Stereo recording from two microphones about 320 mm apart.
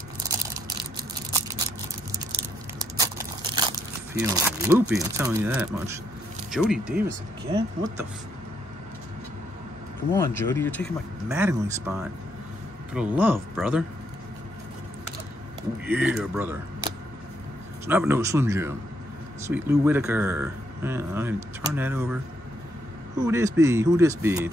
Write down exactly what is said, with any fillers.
Feeling loopy, I'm telling you that much. Jody Davis again? What the f... Come on, Jody, you're taking my Mattingly spot. For the love, brother. Oh, yeah, brother. It's never no Slim Jim. Sweet Lou Whitaker. Yeah, I'll turn that over. Who this be? Who this be?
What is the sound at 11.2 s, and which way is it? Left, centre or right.
Speech, centre.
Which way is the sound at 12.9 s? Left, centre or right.
Centre.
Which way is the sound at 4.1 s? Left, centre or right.
Centre.